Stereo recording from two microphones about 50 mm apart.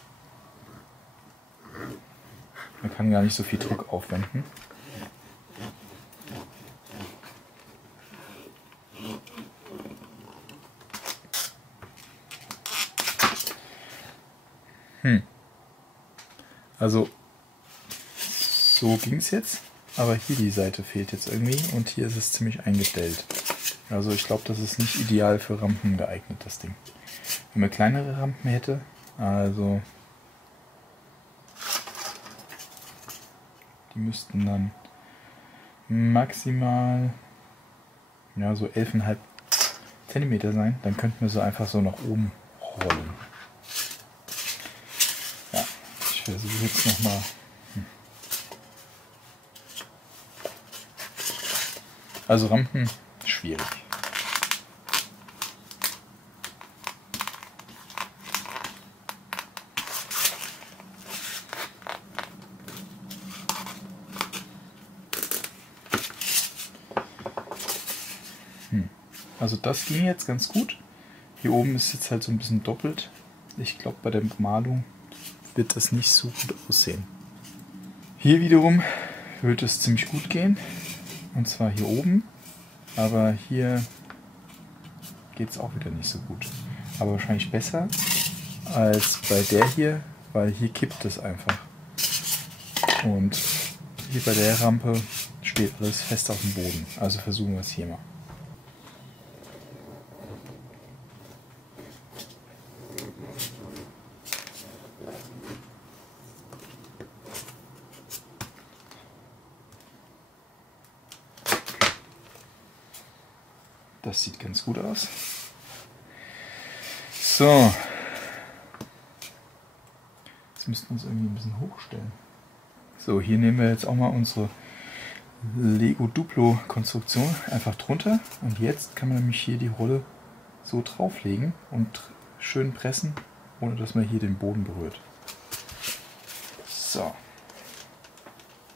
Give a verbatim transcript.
Man kann gar nicht so viel Druck aufwenden. Hm. Also so ging es jetzt, aber hier die Seite fehlt jetzt irgendwie und hier ist es ziemlich eingedellt. Also ich glaube, das ist nicht ideal für Rampen geeignet, das Ding. Wenn man kleinere Rampen hätte, also die müssten dann maximal ja, so elf Komma fünf Zentimeter sein, dann könnten wir so einfach so nach oben rollen. Ja, ich versuche jetzt nochmal. Hm. Also Rampen, schwierig. Also das ging jetzt ganz gut. Hier oben ist jetzt halt so ein bisschen doppelt. Ich glaube, bei der Bemalung wird das nicht so gut aussehen. Hier wiederum wird es ziemlich gut gehen. Und zwar hier oben. Aber hier geht es auch wieder nicht so gut. Aber wahrscheinlich besser als bei der hier, weil hier kippt es einfach. Und hier bei der Rampe steht alles fest auf dem Boden. Also versuchen wir es hier mal. Das sieht ganz gut aus. So. Jetzt müssten wir uns irgendwie ein bisschen hochstellen. So, hier nehmen wir jetzt auch mal unsere Lego Duplo Konstruktion einfach drunter. Und jetzt kann man nämlich hier die Rolle so drauflegen und schön pressen, ohne dass man hier den Boden berührt. So.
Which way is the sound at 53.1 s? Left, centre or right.
Left.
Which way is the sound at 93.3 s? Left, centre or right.
Centre.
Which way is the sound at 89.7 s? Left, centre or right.
Left.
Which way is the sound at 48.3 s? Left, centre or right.
Centre.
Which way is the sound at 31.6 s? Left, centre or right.
Centre.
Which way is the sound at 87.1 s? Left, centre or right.
Left.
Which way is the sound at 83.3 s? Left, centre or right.
Left.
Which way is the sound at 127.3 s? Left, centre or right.
Centre.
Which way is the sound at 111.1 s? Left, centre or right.
Centre.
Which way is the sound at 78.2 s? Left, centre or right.
Left.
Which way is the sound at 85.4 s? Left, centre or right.
Left.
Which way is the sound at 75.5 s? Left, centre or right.
Left.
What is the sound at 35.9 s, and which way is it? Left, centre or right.
Speech, left.